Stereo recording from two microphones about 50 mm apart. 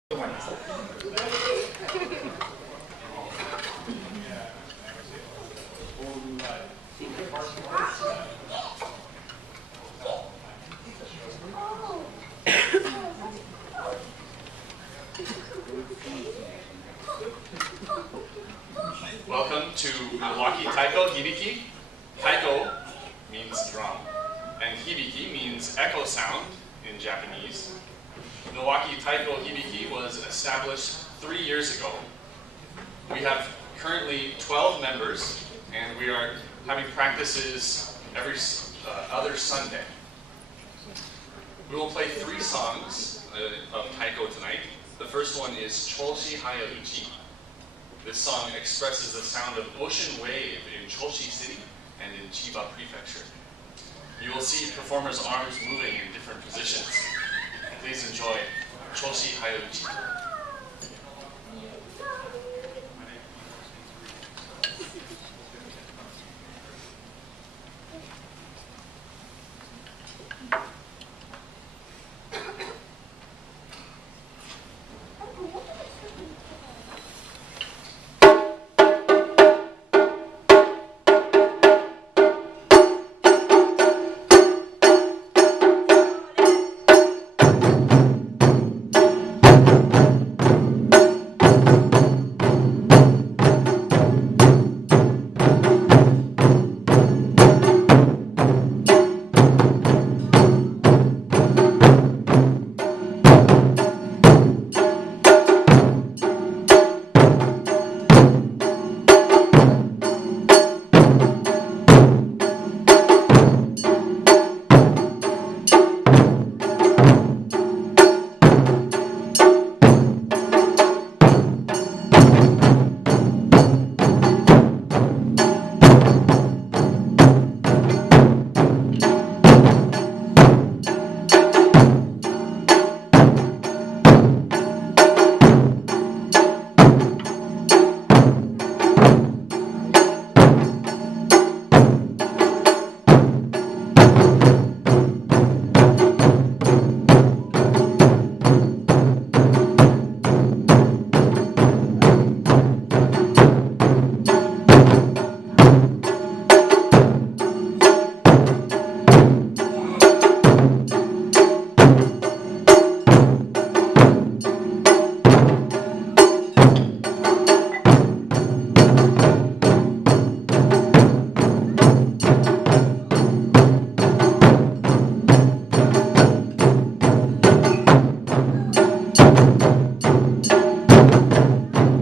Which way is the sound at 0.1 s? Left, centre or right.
Centre.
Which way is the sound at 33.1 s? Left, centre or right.
Centre.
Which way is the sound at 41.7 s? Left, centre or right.
Centre.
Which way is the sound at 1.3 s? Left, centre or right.
Right.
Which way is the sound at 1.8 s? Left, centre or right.
Right.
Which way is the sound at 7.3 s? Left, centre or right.
Right.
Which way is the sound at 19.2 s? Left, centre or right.
Centre.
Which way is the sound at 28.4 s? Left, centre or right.
Centre.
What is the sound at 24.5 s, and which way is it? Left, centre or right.
A man's voice, centre.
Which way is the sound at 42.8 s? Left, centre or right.
Centre.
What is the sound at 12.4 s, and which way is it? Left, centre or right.
Cough, right.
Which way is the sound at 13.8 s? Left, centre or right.
Right.